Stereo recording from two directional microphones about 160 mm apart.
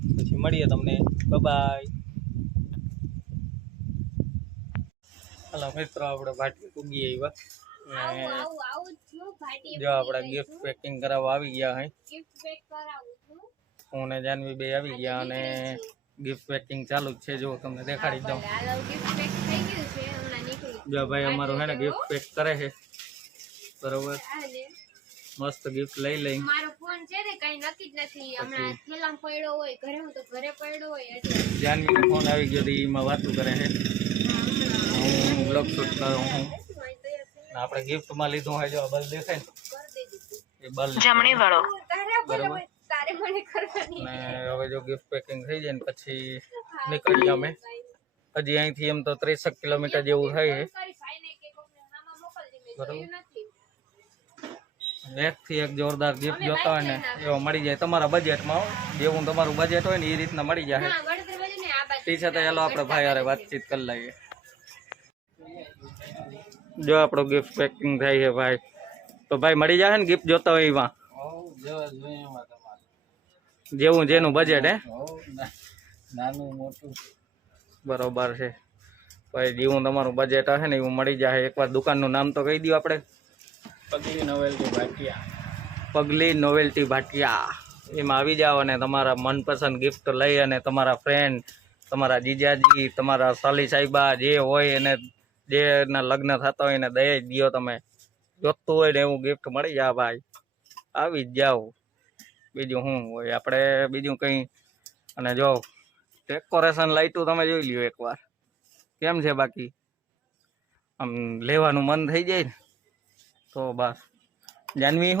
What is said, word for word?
પછી મળીએ તમને, બાય. હાલો મિત્રો, આપણે ભાટી ઉગી આવ્યા ને જો આપણા ગિફ્ટ પેકિંગ કરાવવા આવી ગયા હે. હું ને જાનવી બે આવી ગયા અને ગિફ્ટ પેકિંગ ચાલુ જ છે. જો તમને દેખાડી દઉં. જો ભાઈ અમારું હે ને ગિફ્ટ પેક કરે છે બરોબર. મસ્ત ગિફ્ટ લઈ લઈ. મારો ફોન છે ને કઈ નક્કી જ નથી, હમણાં થેલામાં પડ્યો હોય, ઘરે હું તો ઘરે પડ્યો હોય એટલે જાનવીનો ફોન આવી ગયો તો એમાં વાતું કરે છે. હું બ્લોગ શૂટ કરું હું. આપણે ગિફ્ટ માં લીધું હોય જો બલ દેખાય એ બલ જમણી વાળો બરોબર. તારે મને કરવાની ને હવે જો ગિફ્ટ પેકિંગ થઈ જાય ને પછી નીકળીએ અમે. હજી અહીંથી એમ તો ત્રીસેક કિલોમીટર જેવું થાય છે બરોબર. એક થી એક જોરદાર ગિફ્ટ જોતા હોય ને એવો મળી જાય તમારા બજેટમાં. જેવું તમારું બજેટ હોય ને એ રીતના મળી જાય. તે છતાં ચાલો આપણે ભાઈ હારે વાતચીત કરી લઈએ. જો આપણું ગિફ્ટ પેકિંગ થાય છે ભાઈ, તો ભાઈ મળી જાય ને ગિફ્ટ જોતા હોય એમાં જેવું જેનું બજેટ હે નાનું મોટું બરોબર છે ભાઈ. જેવું તમારું બજેટ હશે ને એવું મળી જાય. એકવાર દુકાનનું નામ તો કહી દો આપણે. પગલી નોવેલ્ટી ભાટિયા. પગલી નોવેલ્ટી ભાટિયા એમાં આવી જાઓ અને તમારા મનપસંદ ગિફ્ટ લઈ અને તમારા ફ્રેન્ડ, તમારા જીજાજી, તમારા સાલી સાહેબા જે હોય એને જેના લગ્ન થતા હોય એને દઈ જ દો. તમે જોતું હોય ને એવું ગિફ્ટ મળી જાય ભાઈ. આવી જ જાઓ. બીજું શું હોય આપણે બીજું કંઈ. અને જો ડેકોરેશન લાઈટું તમે જોઈ લ્યો એકવાર કેમ છે. બાકી આમ લેવાનું મન થઈ જાય ને તો બસ. જાનવી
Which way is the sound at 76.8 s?
30° right (ahead or behind).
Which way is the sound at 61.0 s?
90° right.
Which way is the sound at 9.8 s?
15° right (ahead or behind).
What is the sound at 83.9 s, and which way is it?
Speech, 30° right (ahead or behind).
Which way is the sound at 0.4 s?
Centre (ahead or behind).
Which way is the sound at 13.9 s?
10° right (ahead or behind).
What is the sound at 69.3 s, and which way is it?
Speech, 10° right (ahead or behind).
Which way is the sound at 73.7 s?
10° right (ahead or behind).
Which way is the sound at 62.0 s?
10° right (ahead or behind).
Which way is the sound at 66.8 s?
10° right (ahead or behind).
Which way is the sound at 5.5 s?
10° right (ahead or behind).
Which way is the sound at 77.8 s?
15° right (ahead or behind).